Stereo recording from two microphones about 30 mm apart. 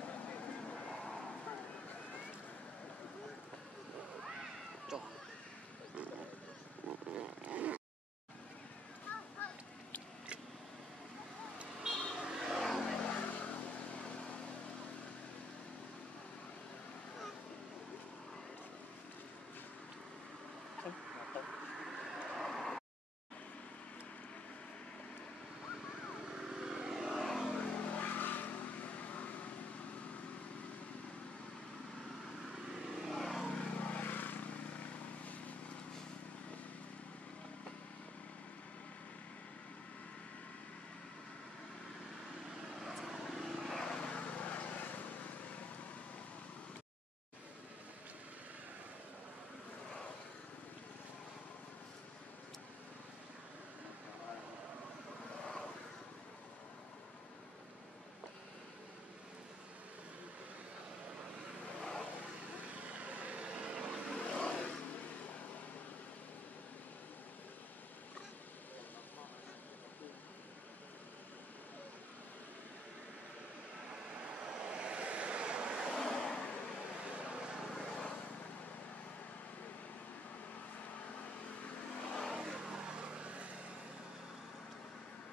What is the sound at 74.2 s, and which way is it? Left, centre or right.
Vehicle, right.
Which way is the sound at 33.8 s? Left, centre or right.
Left.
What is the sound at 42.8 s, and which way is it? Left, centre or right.
Vehicle, centre.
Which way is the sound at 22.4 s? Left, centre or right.
Centre.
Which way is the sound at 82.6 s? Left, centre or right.
Right.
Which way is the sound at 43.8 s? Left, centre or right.
Left.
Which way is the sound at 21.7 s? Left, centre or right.
Centre.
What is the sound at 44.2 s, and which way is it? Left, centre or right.
Vehicle, left.